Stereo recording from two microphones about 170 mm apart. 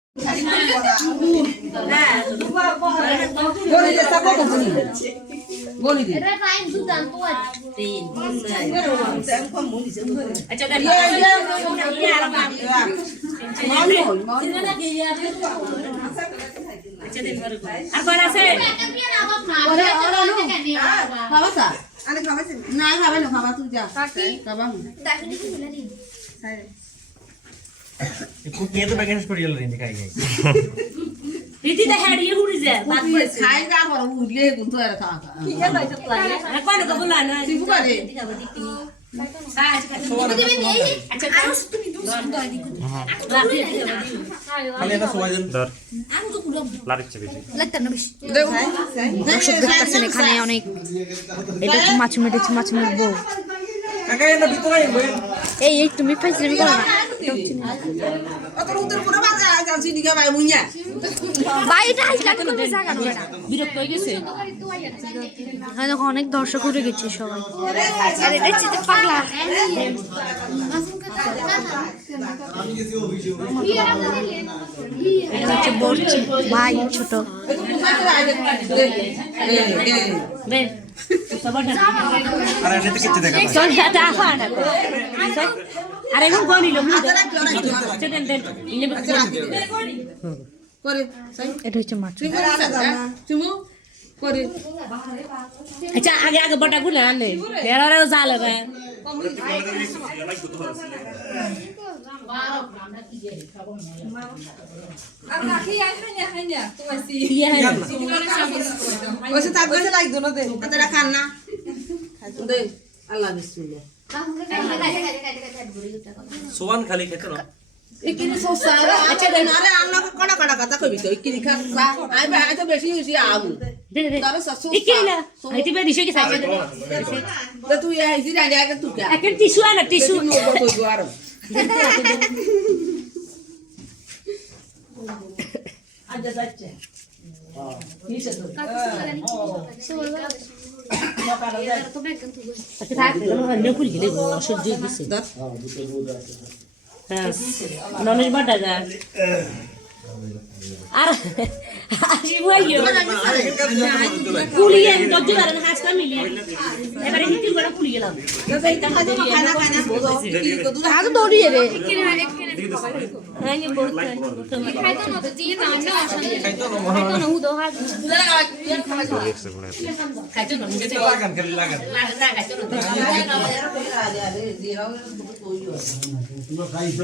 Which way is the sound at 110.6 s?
80° right.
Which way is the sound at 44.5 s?
15° right (ahead or behind).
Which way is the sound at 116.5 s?
20° right (ahead or behind).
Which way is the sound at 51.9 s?
5° left (ahead or behind).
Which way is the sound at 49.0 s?
45° right (ahead or behind).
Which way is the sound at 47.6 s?
20° left (ahead or behind).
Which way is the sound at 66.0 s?
Centre (ahead or behind).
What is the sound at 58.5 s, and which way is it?
A woman's voice, 65° right (ahead or behind).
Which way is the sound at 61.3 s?
Centre (ahead or behind).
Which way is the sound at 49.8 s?
Centre (ahead or behind).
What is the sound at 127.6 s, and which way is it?
A man's voice, 85° right.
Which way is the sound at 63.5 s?
25° left (ahead or behind).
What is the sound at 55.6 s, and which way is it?
Speech, 5° left (ahead or behind).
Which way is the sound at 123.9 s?
Centre (ahead or behind).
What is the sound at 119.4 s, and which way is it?
A woman's voice, 55° right (ahead or behind).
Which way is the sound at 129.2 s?
10° left (ahead or behind).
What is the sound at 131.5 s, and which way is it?
Speech, 50° right (ahead or behind).